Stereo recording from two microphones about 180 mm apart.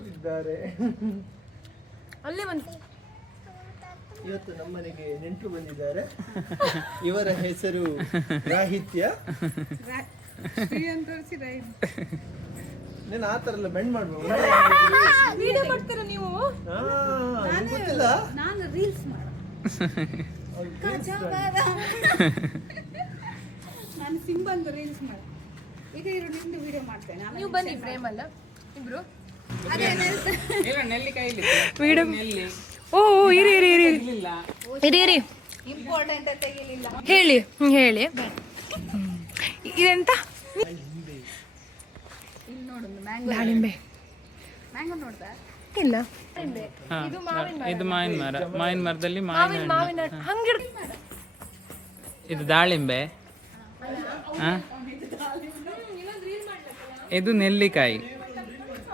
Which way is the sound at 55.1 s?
50° right (ahead or behind).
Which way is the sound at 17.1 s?
15° right (ahead or behind).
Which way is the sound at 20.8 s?
50° right (ahead or behind).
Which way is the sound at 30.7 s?
80° right.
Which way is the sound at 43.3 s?
Centre (ahead or behind).